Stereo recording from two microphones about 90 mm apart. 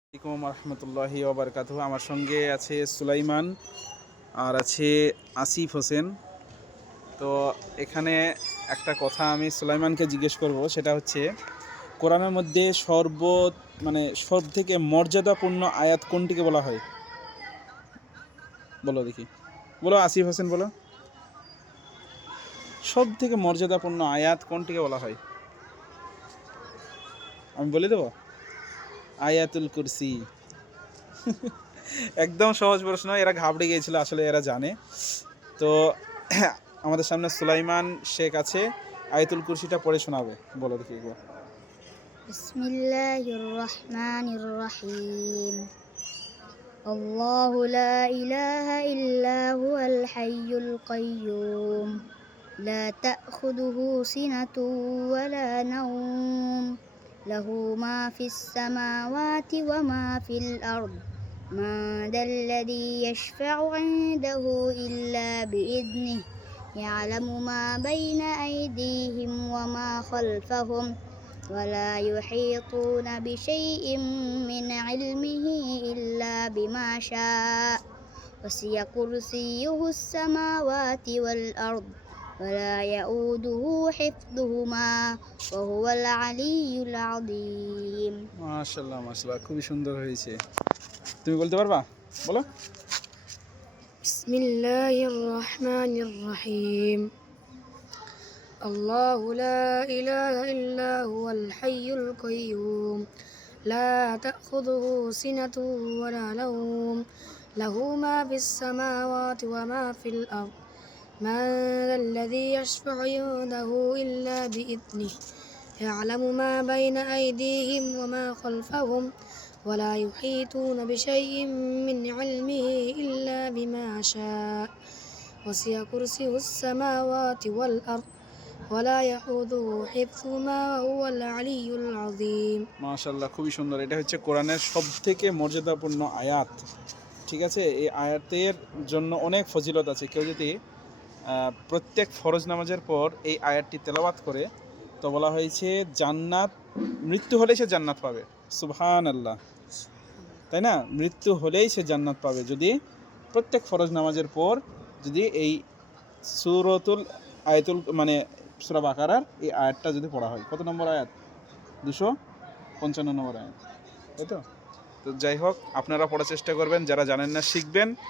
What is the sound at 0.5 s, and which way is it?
Speech, 45° left (ahead or behind).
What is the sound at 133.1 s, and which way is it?
Speech, 35° left (ahead or behind).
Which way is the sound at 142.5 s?
45° left (ahead or behind).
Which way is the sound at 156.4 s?
90° left.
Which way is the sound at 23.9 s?
60° left (ahead or behind).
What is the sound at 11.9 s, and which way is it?
Speech, 80° left.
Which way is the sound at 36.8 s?
65° left (ahead or behind).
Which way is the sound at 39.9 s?
60° left (ahead or behind).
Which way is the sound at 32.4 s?
25° left (ahead or behind).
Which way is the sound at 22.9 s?
75° left (ahead or behind).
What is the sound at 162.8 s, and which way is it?
Speech, 75° left (ahead or behind).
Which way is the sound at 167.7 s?
40° left (ahead or behind).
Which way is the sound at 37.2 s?
40° left (ahead or behind).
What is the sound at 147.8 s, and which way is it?
Speech, 40° left (ahead or behind).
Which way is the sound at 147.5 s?
50° left (ahead or behind).